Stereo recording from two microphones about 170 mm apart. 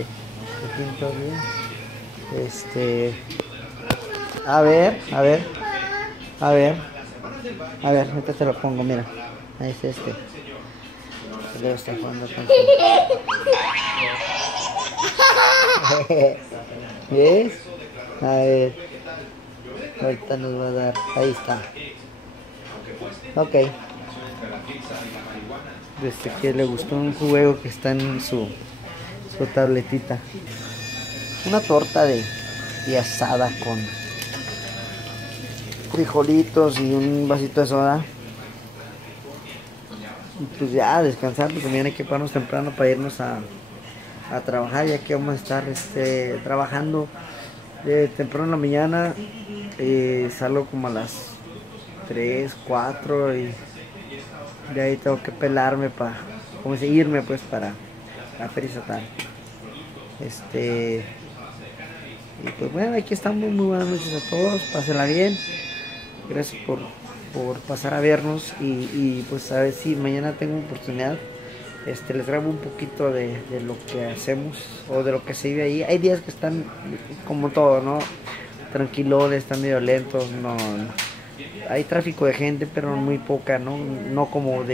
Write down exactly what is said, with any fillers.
Se pintó bien. Este... A ver, a ver. A ver. A ver, ahorita te lo pongo, mira. Ahí es este. Debe estar jugando con su... ¿Ves? A ver. Ahorita nos va a dar. Ahí está. Ok. Desde que le gustó un juego que está en su, su tabletita. Una torta de, de asada con frijolitos y un vasito de soda. Y pues ya descansar, porque mañana hay que pararnos temprano para irnos a, a trabajar, ya que vamos a estar este, trabajando de temprano en la mañana. Eh, salgo como a las tres, cuatro y de ahí tengo que pelarme para, como dice, irme pues para la feria estatal. Este, y pues bueno, aquí estamos. Muy buenas noches a todos, pásenla bien. Gracias por, por pasar a vernos y, y pues a ver si mañana tengo oportunidad. Este, les grabo un poquito de, de lo que hacemos o de lo que se vive ahí. Hay días que están como todo, ¿no? Tranquilones, están medio lentos, no, no. Hay tráfico de gente, pero muy poca, ¿no? No como de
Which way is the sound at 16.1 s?
55° left (ahead or behind).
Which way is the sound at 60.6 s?
15° left (ahead or behind).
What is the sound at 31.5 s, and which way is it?
Speech, 5° right (ahead or behind).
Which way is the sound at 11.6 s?
50° left (ahead or behind).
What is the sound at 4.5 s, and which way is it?
Speech, centre (ahead or behind).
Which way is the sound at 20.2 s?
55° left (ahead or behind).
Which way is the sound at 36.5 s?
5° left (ahead or behind).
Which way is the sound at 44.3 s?
15° left (ahead or behind).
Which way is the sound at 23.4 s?
50° left (ahead or behind).